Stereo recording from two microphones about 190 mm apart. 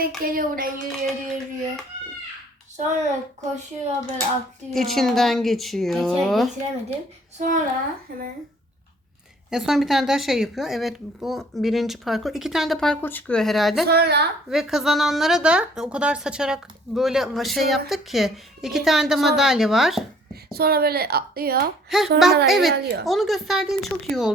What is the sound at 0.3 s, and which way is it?
Hands, 50° right (ahead or behind).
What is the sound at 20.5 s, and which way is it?
Speech, 55° right (ahead or behind).